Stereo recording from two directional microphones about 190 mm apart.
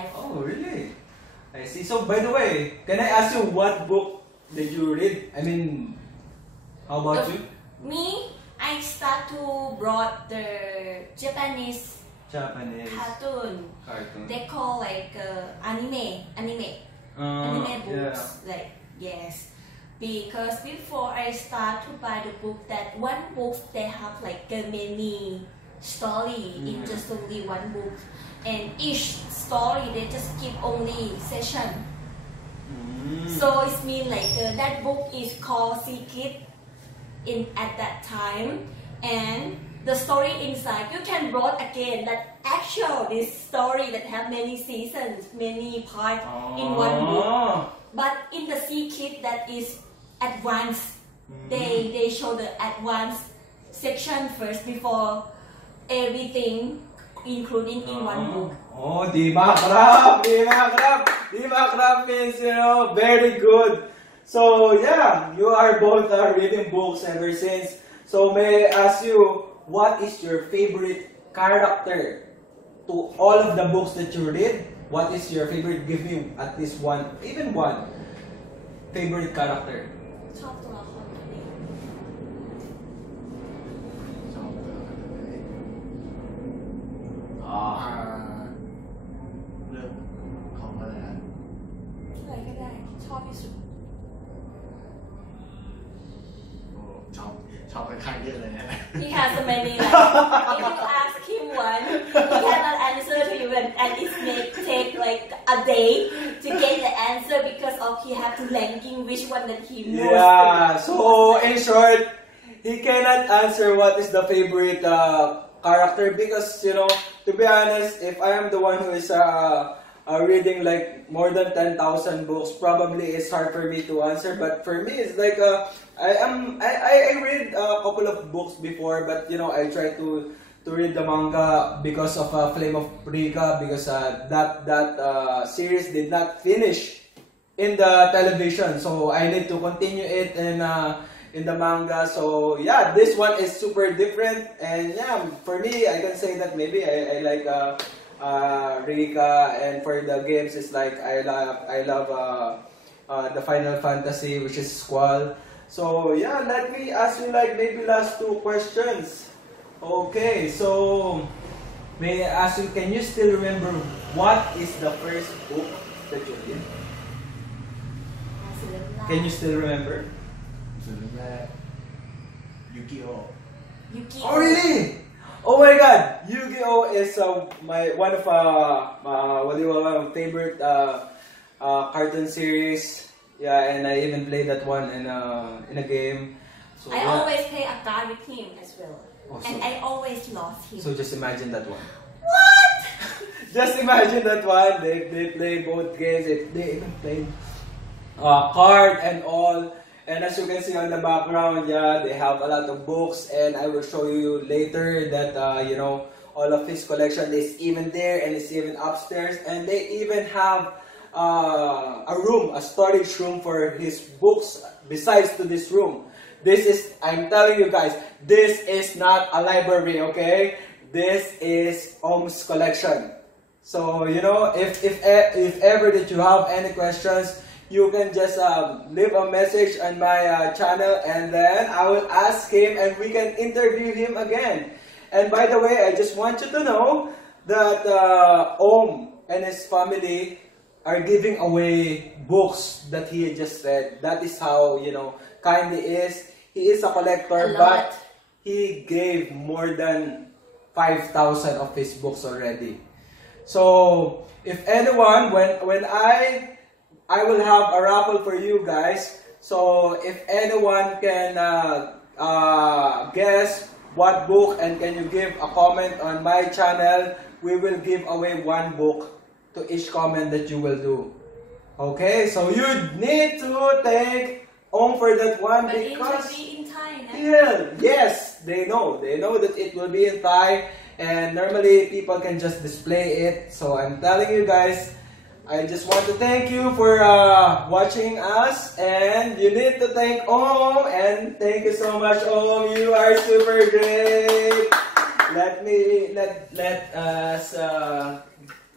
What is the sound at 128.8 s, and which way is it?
A man's voice, 15° left (ahead or behind).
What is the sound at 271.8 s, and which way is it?
A man's voice, 15° left (ahead or behind).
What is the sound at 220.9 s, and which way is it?
A man's voice, 15° left (ahead or behind).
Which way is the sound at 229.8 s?
15° left (ahead or behind).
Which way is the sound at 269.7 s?
15° left (ahead or behind).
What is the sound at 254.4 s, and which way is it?
A man's voice, 15° left (ahead or behind).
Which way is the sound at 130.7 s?
15° left (ahead or behind).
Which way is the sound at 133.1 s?
15° left (ahead or behind).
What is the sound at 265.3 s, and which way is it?
A man's voice, 15° left (ahead or behind).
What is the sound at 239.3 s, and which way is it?
Speech, 15° left (ahead or behind).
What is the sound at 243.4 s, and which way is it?
Speech, 15° left (ahead or behind).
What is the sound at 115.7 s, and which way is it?
A man's voice, 20° left (ahead or behind).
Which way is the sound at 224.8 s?
15° left (ahead or behind).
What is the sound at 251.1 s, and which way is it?
Speech, 15° left (ahead or behind).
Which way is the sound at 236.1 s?
20° left (ahead or behind).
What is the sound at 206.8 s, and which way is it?
Speech, 15° left (ahead or behind).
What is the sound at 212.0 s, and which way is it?
A man's voice, 20° left (ahead or behind).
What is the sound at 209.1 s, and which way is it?
A man's voice, 15° left (ahead or behind).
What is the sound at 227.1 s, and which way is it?
A man's voice, 15° left (ahead or behind).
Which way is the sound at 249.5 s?
15° left (ahead or behind).